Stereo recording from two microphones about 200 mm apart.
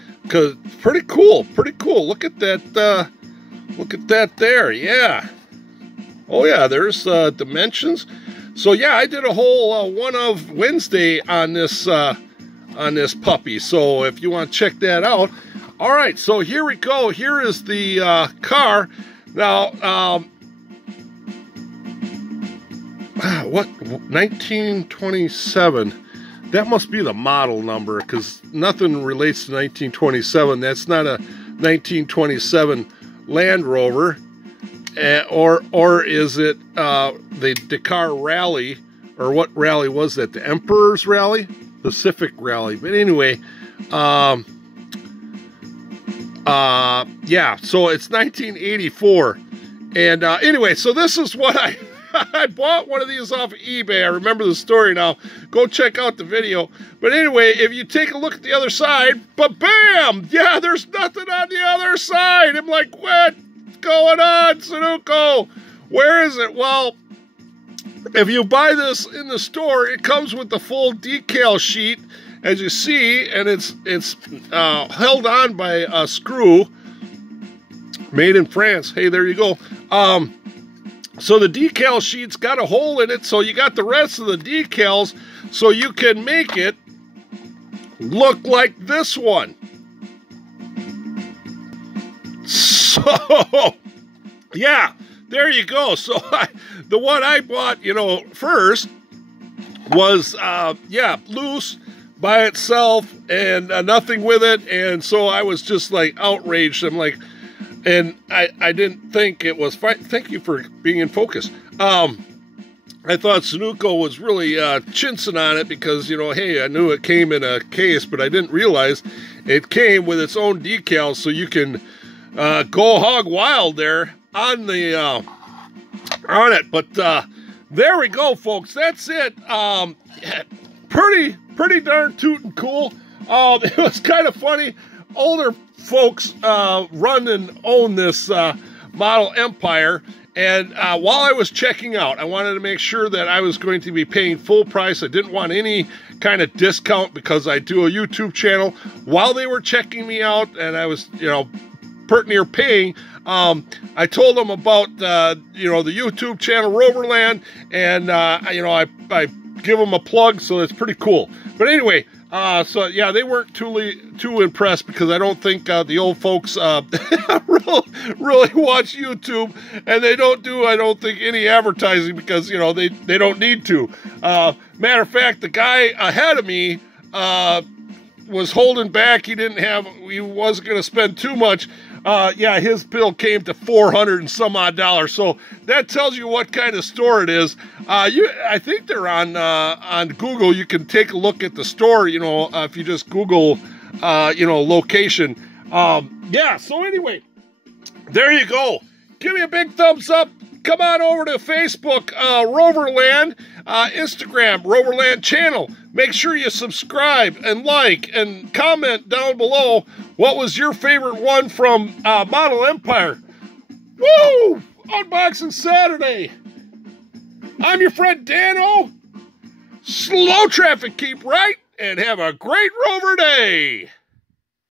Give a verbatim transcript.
Cause pretty cool, pretty cool. Look at that, uh, look at that there, yeah. Oh yeah, there's uh, dimensions. So yeah, I did a whole uh, one of Wednesday on this, uh, on this puppy. So if you want to check that out. All right, so here we go. Here is the uh, car. Now, um, what, nineteen twenty-seven. That must be the model number, because nothing relates to nineteen twenty-seven. That's not a nineteen twenty-seven Land Rover. Uh, or or is it uh, the Dakar Rally? Or what rally was that? The Emperor's Rally? Pacific Rally. But anyway, um, uh, yeah, so it's nineteen eighty-four. And uh, anyway, so this is what I... I bought one of these off of eBay. I remember the story now. Go check out the video. But anyway, if you take a look at the other side, but bam! Yeah, there's nothing on the other side. I'm like, what's going on, Sunoco? Where is it? Well, if you buy this in the store, it comes with the full decal sheet, as you see, and it's it's uh, held on by a screw. Made in France. Hey, there you go. Um... So the decal sheet's got a hole in it, so you got the rest of the decals, so you can make it look like this one. So, yeah, there you go. So I, the one I bought, you know, first was, uh, yeah, loose by itself and uh, nothing with it, and so I was just like outraged. I'm like, and I, I didn't think it was fine. Thank you for being in focus. Um, I thought Sunoco was really uh, chinsing on it because, you know, hey, I knew it came in a case, but I didn't realize it came with its own decals, so you can uh, go hog wild there on the uh, on it. But uh, there we go, folks. That's it. Um, pretty pretty darn tootin' cool. Um, it was kind of funny. Older folks uh, run and own this uh, Model Empire, and uh, while I was checking out, I wanted to make sure that I was going to be paying full price. I didn't want any kind of discount because I do a YouTube channel. While they were checking me out, and I was, you know, pert near paying, um, I told them about, uh, you know, the YouTube channel Roverland, and, uh, you know, I, I give them a plug, so it's pretty cool. But anyway, Uh, so yeah, they weren't too too impressed because I don't think uh, the old folks uh, really, really watch YouTube, and they don't do I don't think any advertising because you know they they don't need to. Uh, matter of fact, the guy ahead of me uh, was holding back. He didn't have he wasn't going to spend too much. Uh, yeah, his bill came to four hundred and some odd dollars. So that tells you what kind of store it is. Uh, you, I think they're on, uh, on Google. You can take a look at the store, you know, uh, if you just Google, uh, you know, location. Um, yeah. So anyway, there you go. Give me a big thumbs up. Come on over to Facebook, uh, Roverland, uh, Instagram, Roverland channel. Make sure you subscribe and like and comment down below. What was your favorite one from uh, Model Empire? Woo! Unboxing Saturday. I'm your friend Dano. Slow traffic, keep right, and have a great Rover day.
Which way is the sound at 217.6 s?
40° right (ahead or behind).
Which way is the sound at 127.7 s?
15° right (ahead or behind).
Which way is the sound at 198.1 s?
5° right (ahead or behind).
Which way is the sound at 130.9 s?
10° right (ahead or behind).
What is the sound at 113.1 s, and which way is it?
Speech, centre (ahead or behind).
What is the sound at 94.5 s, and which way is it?
A man's voice, centre (ahead or behind).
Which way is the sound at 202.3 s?
5° left (ahead or behind).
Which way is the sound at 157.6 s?
Centre (ahead or behind).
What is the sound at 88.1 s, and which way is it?
Speech, centre (ahead or behind).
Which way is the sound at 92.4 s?
Centre (ahead or behind).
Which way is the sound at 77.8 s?
Centre (ahead or behind).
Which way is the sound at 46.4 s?
Centre (ahead or behind).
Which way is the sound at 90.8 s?
45° right (ahead or behind).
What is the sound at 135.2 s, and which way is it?
A man's voice, 20° right (ahead or behind).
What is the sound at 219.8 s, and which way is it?
Speech, centre (ahead or behind).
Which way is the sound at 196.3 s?
30° right (ahead or behind).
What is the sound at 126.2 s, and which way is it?
Speech, centre (ahead or behind).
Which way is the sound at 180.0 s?
Centre (ahead or behind).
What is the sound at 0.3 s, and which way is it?
Speech, centre (ahead or behind).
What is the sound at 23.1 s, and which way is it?
Speech, centre (ahead or behind).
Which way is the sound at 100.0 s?
5° left (ahead or behind).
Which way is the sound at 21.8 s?
50° right (ahead or behind).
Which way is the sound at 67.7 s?
Centre (ahead or behind).